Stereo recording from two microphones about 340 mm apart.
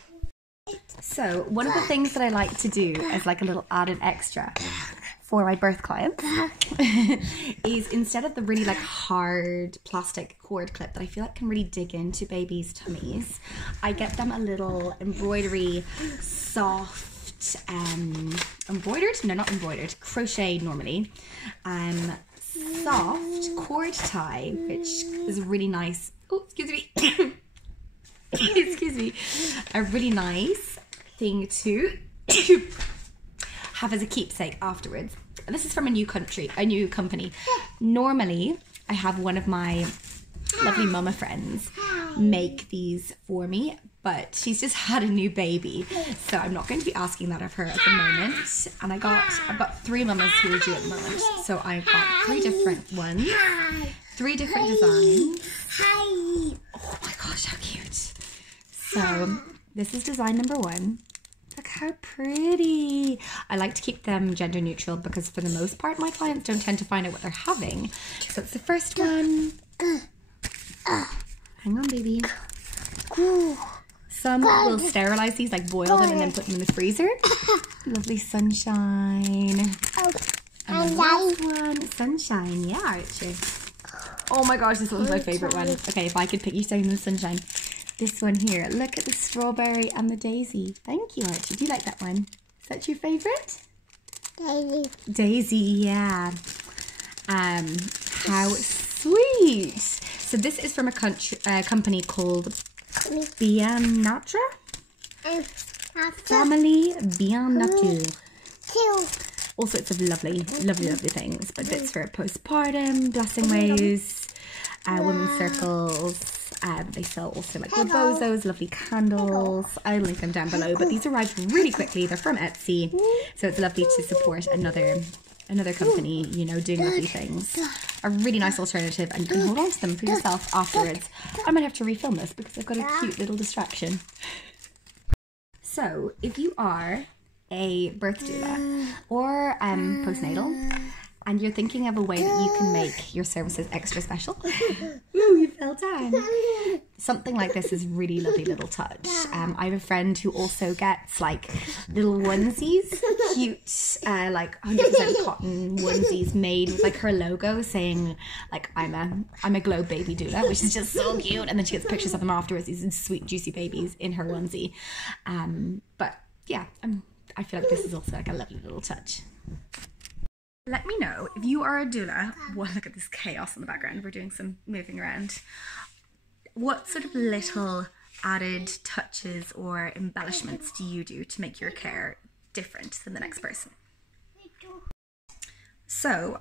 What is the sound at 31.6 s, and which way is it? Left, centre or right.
Speech, centre.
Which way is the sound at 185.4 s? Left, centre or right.
Centre.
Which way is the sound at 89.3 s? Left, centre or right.
Centre.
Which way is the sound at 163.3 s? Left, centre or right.
Centre.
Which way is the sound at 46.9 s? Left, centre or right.
Centre.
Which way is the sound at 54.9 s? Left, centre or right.
Left.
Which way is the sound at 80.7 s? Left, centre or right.
Centre.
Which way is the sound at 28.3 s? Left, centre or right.
Centre.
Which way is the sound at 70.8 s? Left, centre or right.
Centre.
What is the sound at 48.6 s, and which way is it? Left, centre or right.
Speech, centre.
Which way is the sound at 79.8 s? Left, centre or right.
Left.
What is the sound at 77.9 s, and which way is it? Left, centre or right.
Speech, centre.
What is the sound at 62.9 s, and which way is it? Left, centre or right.
Speech, centre.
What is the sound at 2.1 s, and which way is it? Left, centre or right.
Speech, centre.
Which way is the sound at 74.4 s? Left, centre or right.
Centre.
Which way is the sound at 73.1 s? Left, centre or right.
Centre.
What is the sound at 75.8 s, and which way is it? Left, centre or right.
Speech, centre.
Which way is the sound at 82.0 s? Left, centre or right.
Right.